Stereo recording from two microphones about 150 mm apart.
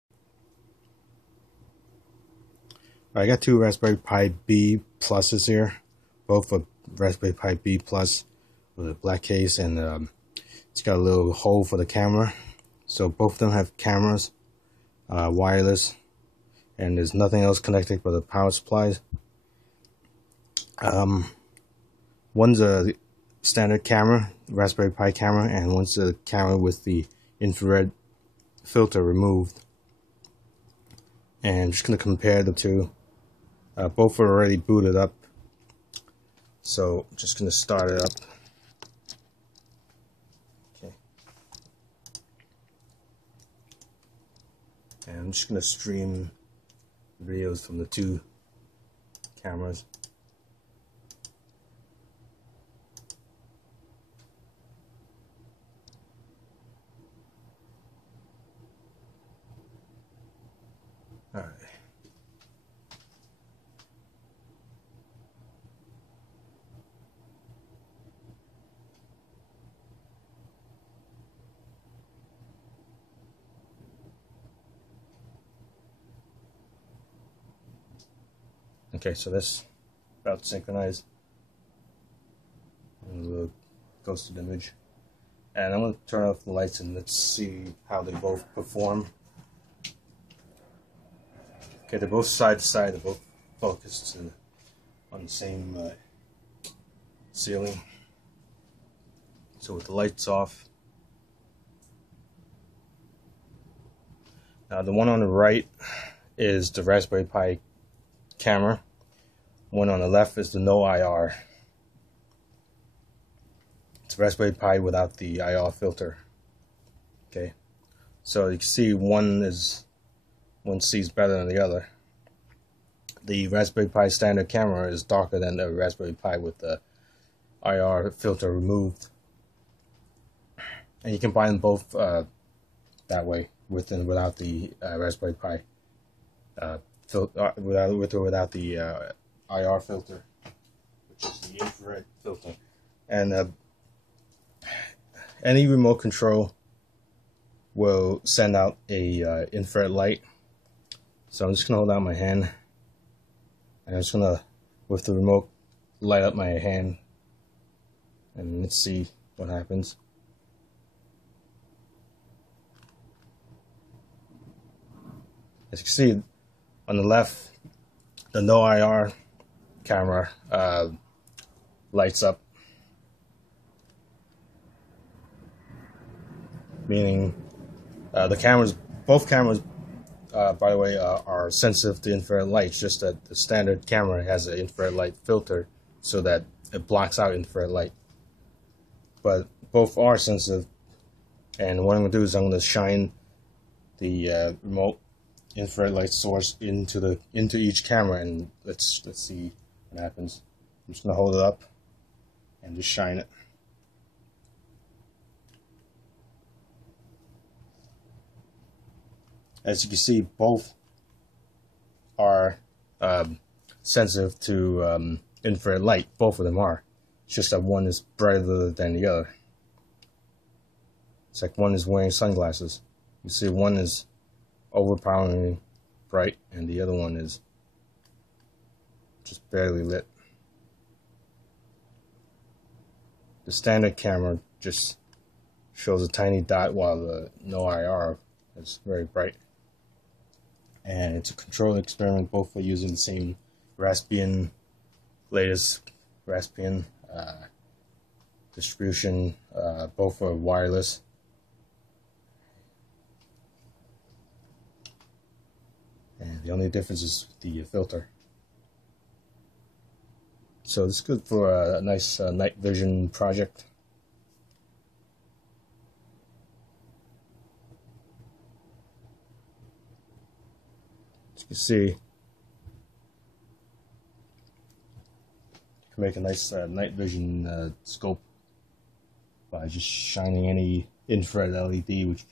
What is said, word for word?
I got two Raspberry Pi B Pluses here, both a Raspberry Pi B Plus with a black case, and um, it's got a little hole for the camera. So both of them have cameras, uh, wireless, and there's nothing else connected but the power supplies. Um, one's a standard camera, Raspberry Pi camera, and one's a camera with the infrared filter removed. And I'm just going to compare the two. Uh, both are already booted up, so I'm just going to start it up. Okay. And I'm just going to stream videos from the two cameras. All right. Okay, so that's about synchronized. A little ghosted image. And I'm going to turn off the lights and let's see how they both perform. Okay, they're both side to side, they're both focused to, on the same uh, ceiling. So with the lights off. Now the one on the right is the Raspberry Pi camera. One on the left is the no I R. It's Raspberry Pi without the I R filter. Okay, so you can see one is one sees better than the other. The Raspberry Pi standard camera is darker than the Raspberry Pi with the I R filter removed, and you can buy them both uh, that way, with and without the uh, Raspberry Pi, uh, uh, without with or without the uh, I R filter, which is the infrared filter. And uh, any remote control will send out a uh, infrared light. So I'm just gonna hold out my hand, and I'm just gonna, with the remote, light up my hand, and let's see what happens. As you can see on the left, the no I R camera uh, lights up, meaning uh, the cameras, both cameras, uh, by the way, uh, are sensitive to infrared light. Just that the standard camera has an infrared light filter so that it blocks out infrared light. But both are sensitive, and what I'm going to do is I'm going to shine the uh, remote infrared light source into the into each camera, and let's let's see what happens. I'm just going to hold it up and just shine it. As you can see, both are um, sensitive to um, infrared light. Both of them are. It's just that one is brighter than the other. It's like one is wearing sunglasses. You see, one is overpoweringly bright, and the other one is just barely lit. The standard camera just shows a tiny dot, while the no I R is very bright. And it's a control experiment. Both are using the same Raspbian, latest Raspbian uh, distribution. Uh, both are wireless. And the only difference is the filter. So this is good for a nice uh, night vision project. As you can see, you can make a nice uh, night vision uh, scope by just shining any infrared L E D, which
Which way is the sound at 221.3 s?
15° left (ahead or behind).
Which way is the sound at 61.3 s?
15° right (ahead or behind).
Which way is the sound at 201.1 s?
25° left (ahead or behind).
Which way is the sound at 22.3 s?
15° left (ahead or behind).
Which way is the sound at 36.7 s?
25° left (ahead or behind).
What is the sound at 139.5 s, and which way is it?
Speech, 25° left (ahead or behind).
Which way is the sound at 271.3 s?
20° left (ahead or behind).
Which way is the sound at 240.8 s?
35° left (ahead or behind).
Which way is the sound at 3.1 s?
10° left (ahead or behind).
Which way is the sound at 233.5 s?
15° left (ahead or behind).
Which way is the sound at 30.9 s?
20° left (ahead or behind).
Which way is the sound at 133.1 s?
30° left (ahead or behind).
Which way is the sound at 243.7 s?
25° left (ahead or behind).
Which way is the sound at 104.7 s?
5° left (ahead or behind).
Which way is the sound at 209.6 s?
30° left (ahead or behind).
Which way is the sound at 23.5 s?
15° left (ahead or behind).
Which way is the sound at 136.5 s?
15° left (ahead or behind).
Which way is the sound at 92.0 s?
20° right (ahead or behind).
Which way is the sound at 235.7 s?
10° left (ahead or behind).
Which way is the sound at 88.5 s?
35° right (ahead or behind).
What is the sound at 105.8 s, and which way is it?
Speech, centre (ahead or behind).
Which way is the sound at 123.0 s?
Centre (ahead or behind).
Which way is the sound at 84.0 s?
20° left (ahead or behind).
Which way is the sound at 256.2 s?
25° left (ahead or behind).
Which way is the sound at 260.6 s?
15° left (ahead or behind).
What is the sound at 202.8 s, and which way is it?
Speech, 30° left (ahead or behind).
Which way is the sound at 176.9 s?
25° left (ahead or behind).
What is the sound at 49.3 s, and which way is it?
Speech, 20° right (ahead or behind).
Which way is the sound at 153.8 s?
25° left (ahead or behind).